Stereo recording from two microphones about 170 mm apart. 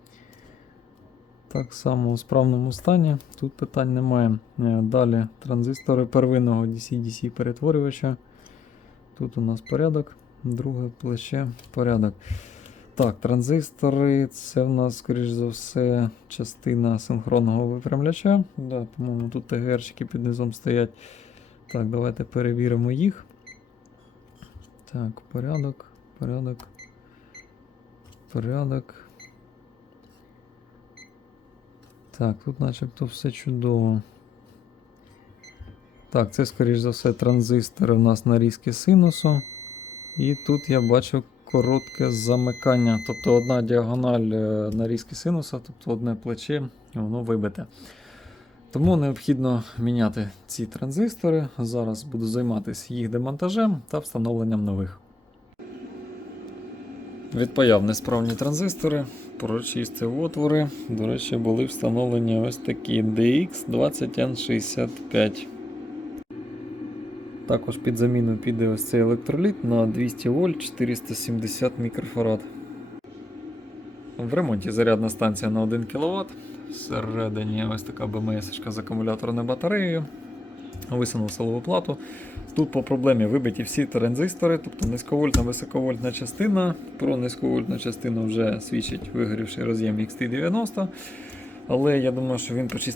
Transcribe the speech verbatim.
Так само у справному стані, тут питань немає. Далі транзистори первинного ді сі ді сі перетворювача. Тут у нас порядок, друге плече порядок. Так, транзистори, це в нас, скоріш за все, частина синхронного випрямляча. Да, по-моєму, тут ті ге ерчики під низом стоять. Так, давайте перевіримо їх. Так, порядок, порядок, порядок. Так, тут начебто все чудово. Так, це, скоріш за все, транзистори у нас нарізки синусу. І тут я бачу коротке замикання. Тобто одна діагональ нарізки синуса, тобто одне плече, воно вибите. Тому необхідно міняти ці транзистори. Зараз буду займатися їх демонтажем та встановленням нових. Відпаяв несправні транзистори, прочистив отвори. До речі, були встановлені ось такі ді ікс двадцять ен шістдесят п'ять. Також під заміну піде ось цей електроліт на двісті вольт, чотириста сімдесят мікрофарад. В ремонті зарядна станція на один кіловат. Всередині ось така бе ем ес-шка з акумуляторною батареєю. Висунув силову плату. Тут по проблемі вибиті всі транзистори, тобто низьковольтна, високовольтна частина. Про низьковольтну частину вже свідчить вигорівший роз'єм ікс ті дев'яносто. Але я думаю, що він почистити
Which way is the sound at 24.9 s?
50° left (ahead or behind).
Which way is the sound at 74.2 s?
5° left (ahead or behind).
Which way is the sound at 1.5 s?
50° left (ahead or behind).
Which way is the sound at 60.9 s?
5° left (ahead or behind).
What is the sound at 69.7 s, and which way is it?
Speech, 5° right (ahead or behind).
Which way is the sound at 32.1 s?
55° left (ahead or behind).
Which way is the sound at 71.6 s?
15° left (ahead or behind).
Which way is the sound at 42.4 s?
20° left (ahead or behind).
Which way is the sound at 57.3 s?
25° left (ahead or behind).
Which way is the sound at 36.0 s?
55° left (ahead or behind).